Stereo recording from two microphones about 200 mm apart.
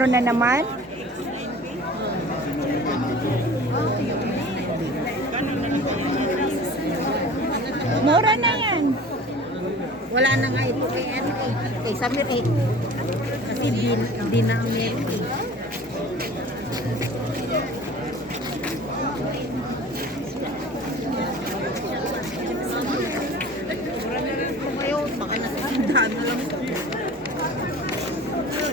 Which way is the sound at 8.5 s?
25° right (ahead or behind).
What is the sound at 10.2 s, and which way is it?
Speech, 70° right (ahead or behind).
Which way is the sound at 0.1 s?
15° right (ahead or behind).